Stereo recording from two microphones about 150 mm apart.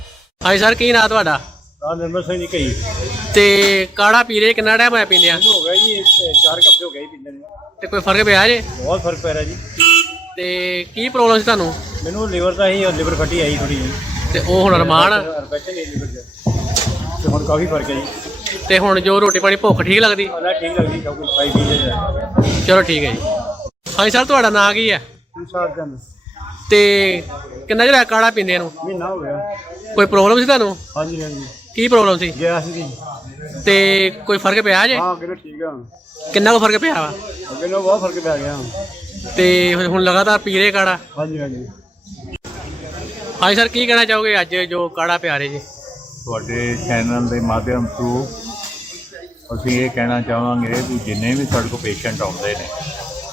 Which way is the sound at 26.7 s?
Centre (ahead or behind).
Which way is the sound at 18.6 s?
Centre (ahead or behind).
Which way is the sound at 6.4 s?
20° left (ahead or behind).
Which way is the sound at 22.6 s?
Centre (ahead or behind).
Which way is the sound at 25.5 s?
15° left (ahead or behind).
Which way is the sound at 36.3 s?
Centre (ahead or behind).